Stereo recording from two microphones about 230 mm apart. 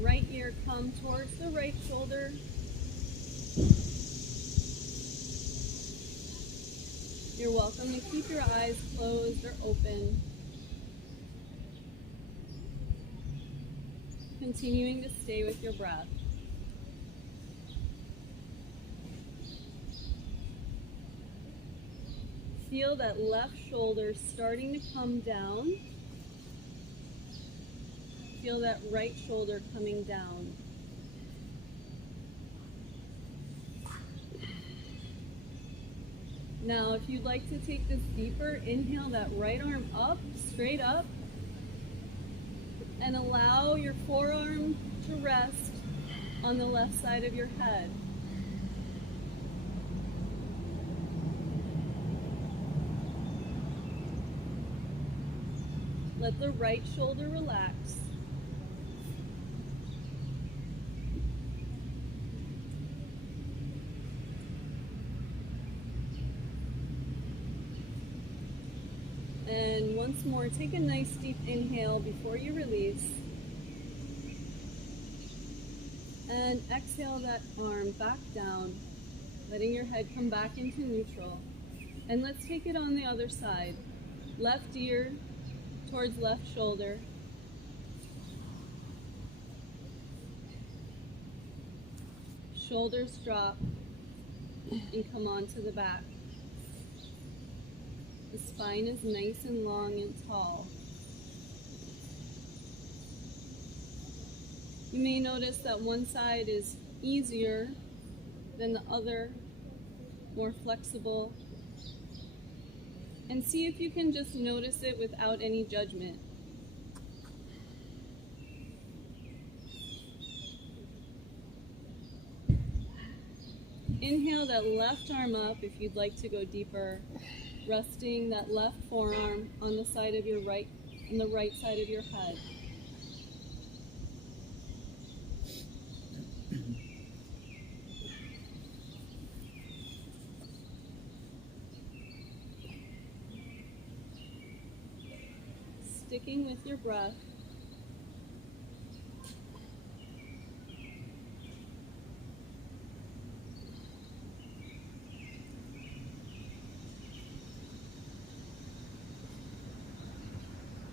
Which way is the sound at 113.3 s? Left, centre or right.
Right.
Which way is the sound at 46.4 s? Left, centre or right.
Right.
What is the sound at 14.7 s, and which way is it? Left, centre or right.
Speech, right.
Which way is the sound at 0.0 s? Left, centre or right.
Right.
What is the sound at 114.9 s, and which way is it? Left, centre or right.
Speech, right.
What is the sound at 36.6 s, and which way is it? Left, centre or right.
Speech, right.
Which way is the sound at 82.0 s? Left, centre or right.
Right.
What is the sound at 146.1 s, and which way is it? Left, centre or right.
Speech, right.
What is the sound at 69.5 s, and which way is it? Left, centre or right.
Speech, right.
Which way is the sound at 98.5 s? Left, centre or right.
Right.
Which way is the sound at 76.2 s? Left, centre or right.
Right.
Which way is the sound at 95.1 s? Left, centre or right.
Right.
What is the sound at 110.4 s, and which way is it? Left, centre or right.
Speech, right.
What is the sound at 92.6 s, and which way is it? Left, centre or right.
Speech, right.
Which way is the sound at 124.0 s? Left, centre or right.
Right.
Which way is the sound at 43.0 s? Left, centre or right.
Right.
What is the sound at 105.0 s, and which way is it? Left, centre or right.
Speech, right.